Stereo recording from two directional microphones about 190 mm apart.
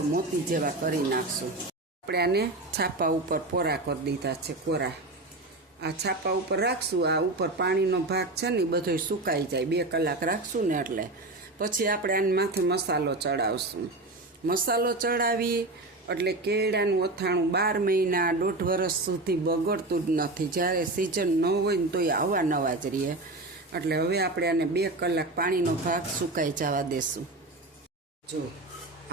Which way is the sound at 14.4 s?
50° right (ahead or behind).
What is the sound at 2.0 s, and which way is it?
Speech, 60° right (ahead or behind).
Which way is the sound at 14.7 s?
50° right (ahead or behind).